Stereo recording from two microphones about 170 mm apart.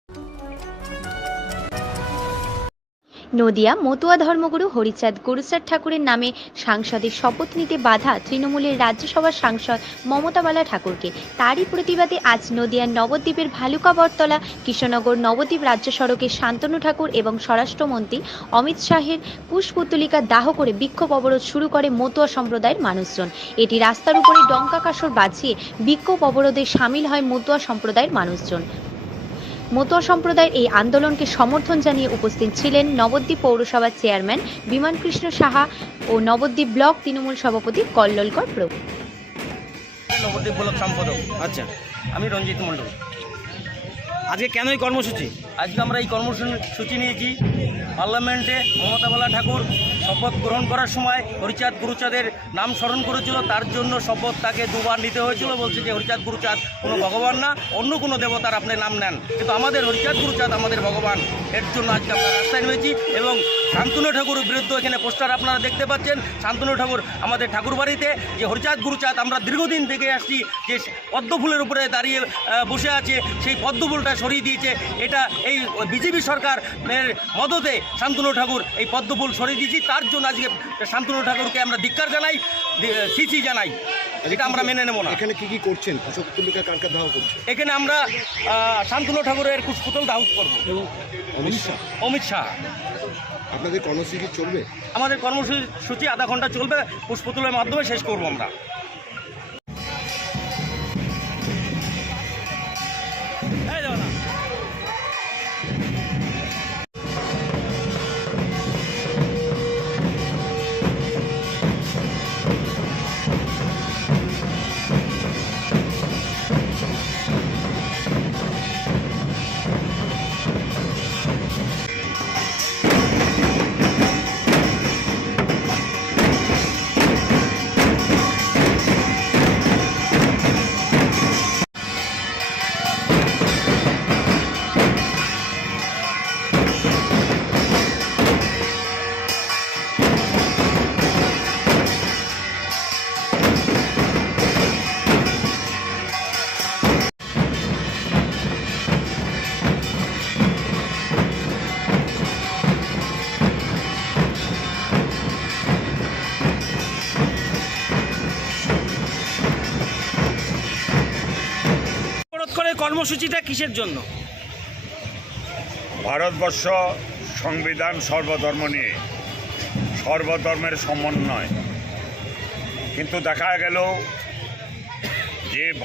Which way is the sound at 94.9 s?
10° left (ahead or behind).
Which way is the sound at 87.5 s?
5° left (ahead or behind).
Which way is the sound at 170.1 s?
5° left (ahead or behind).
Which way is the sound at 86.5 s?
90° left.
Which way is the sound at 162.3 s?
Centre (ahead or behind).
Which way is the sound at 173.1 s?
10° left (ahead or behind).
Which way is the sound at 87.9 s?
5° left (ahead or behind).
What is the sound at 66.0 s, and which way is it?
A man's voice, 5° left (ahead or behind).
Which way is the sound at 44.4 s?
Centre (ahead or behind).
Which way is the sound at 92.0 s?
5° left (ahead or behind).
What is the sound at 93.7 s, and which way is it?
Speech, 90° left.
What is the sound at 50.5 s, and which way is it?
Speech, 10° left (ahead or behind).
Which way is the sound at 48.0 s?
10° left (ahead or behind).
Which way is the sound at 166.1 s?
5° left (ahead or behind).